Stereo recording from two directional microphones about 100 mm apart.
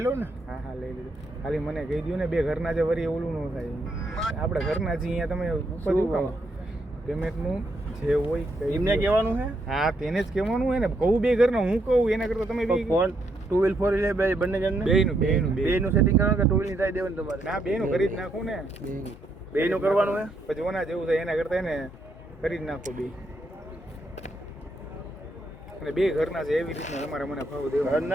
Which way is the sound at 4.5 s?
5° left (ahead or behind).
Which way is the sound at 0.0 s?
20° right (ahead or behind).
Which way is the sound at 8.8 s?
20° right (ahead or behind).